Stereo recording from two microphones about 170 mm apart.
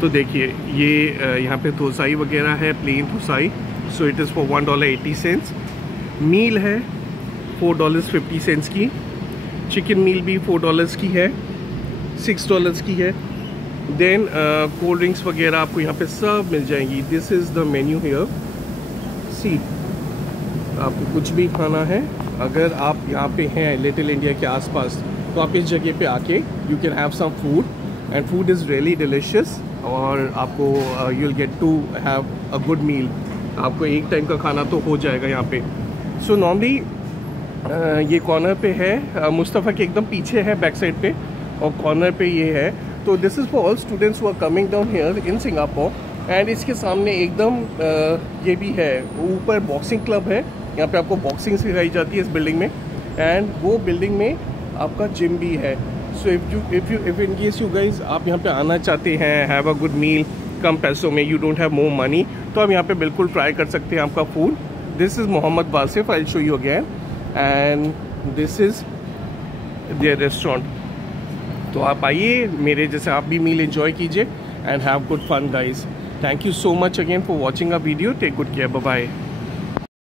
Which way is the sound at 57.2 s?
30° right (ahead or behind).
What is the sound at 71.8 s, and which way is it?
Speech, 5° right (ahead or behind).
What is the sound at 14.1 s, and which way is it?
Speech, 10° right (ahead or behind).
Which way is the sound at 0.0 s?
10° right (ahead or behind).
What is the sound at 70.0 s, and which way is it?
Speech, 15° right (ahead or behind).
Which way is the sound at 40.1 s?
10° right (ahead or behind).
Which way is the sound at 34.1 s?
10° right (ahead or behind).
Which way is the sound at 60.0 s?
10° right (ahead or behind).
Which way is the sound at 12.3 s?
30° right (ahead or behind).